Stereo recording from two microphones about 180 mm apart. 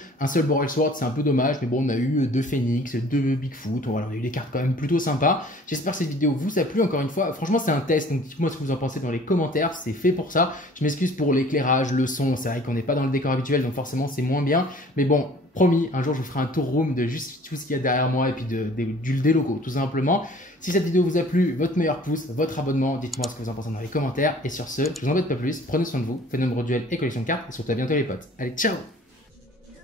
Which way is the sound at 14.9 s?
50° left (ahead or behind).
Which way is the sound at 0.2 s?
50° left (ahead or behind).